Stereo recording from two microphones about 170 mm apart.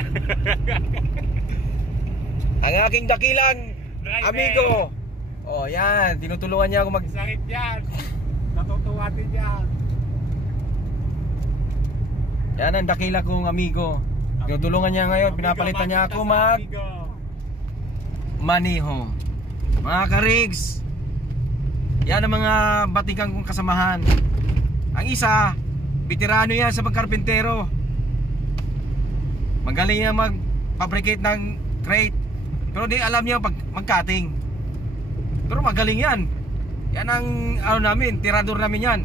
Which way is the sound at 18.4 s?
20° left (ahead or behind).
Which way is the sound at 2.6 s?
60° left (ahead or behind).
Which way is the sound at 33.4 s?
15° left (ahead or behind).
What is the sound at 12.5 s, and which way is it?
Speech, 50° left (ahead or behind).